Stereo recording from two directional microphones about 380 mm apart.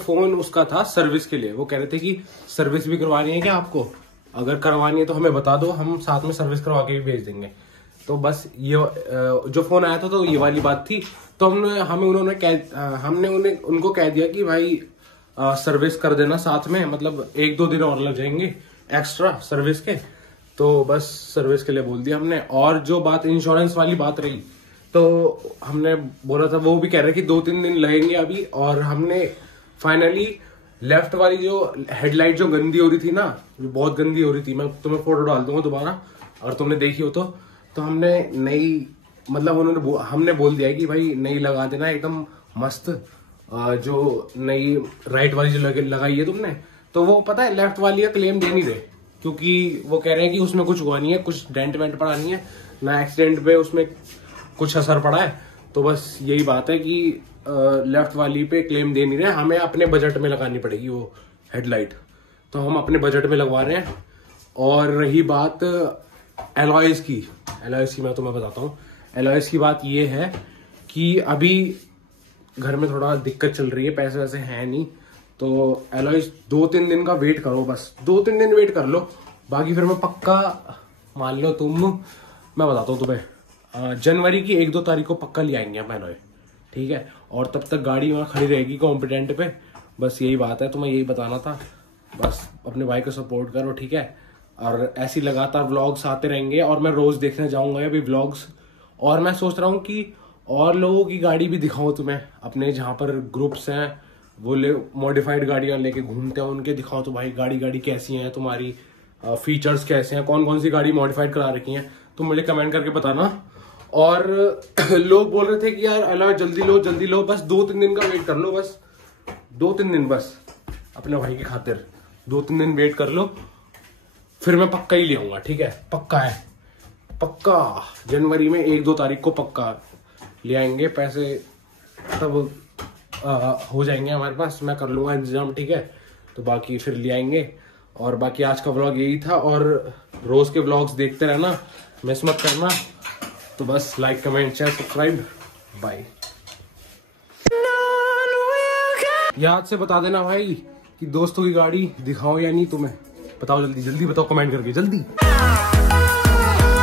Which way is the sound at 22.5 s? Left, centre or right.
Centre.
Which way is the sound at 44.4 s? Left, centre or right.
Centre.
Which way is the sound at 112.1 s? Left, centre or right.
Centre.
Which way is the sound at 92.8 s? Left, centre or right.
Centre.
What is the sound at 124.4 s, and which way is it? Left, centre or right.
Speech, centre.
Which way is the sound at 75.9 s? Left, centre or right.
Centre.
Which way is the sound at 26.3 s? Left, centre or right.
Centre.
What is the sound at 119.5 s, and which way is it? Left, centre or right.
Speech, centre.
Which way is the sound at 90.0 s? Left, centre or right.
Centre.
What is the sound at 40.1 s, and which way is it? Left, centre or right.
Speech, centre.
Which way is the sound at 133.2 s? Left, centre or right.
Centre.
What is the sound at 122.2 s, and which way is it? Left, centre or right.
Speech, centre.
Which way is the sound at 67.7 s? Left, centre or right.
Centre.